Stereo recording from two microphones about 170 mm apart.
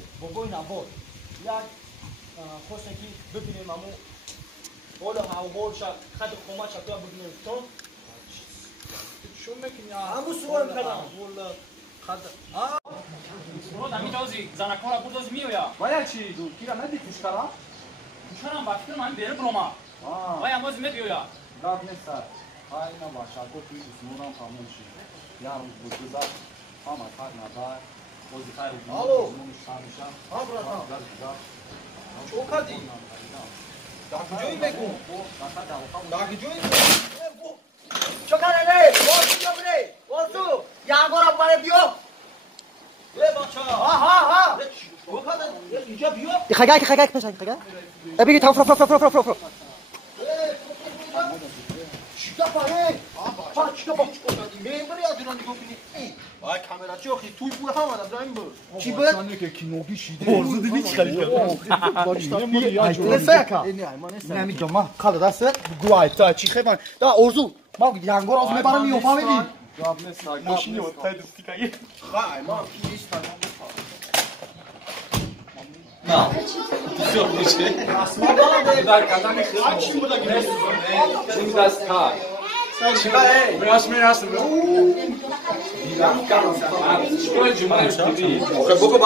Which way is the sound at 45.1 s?
15° left (ahead or behind).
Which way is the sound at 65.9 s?
30° right (ahead or behind).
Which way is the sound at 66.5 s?
55° right (ahead or behind).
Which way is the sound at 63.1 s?
5° right (ahead or behind).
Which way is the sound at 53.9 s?
5° right (ahead or behind).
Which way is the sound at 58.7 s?
10° right (ahead or behind).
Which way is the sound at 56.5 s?
5° left (ahead or behind).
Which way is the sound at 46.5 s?
10° right (ahead or behind).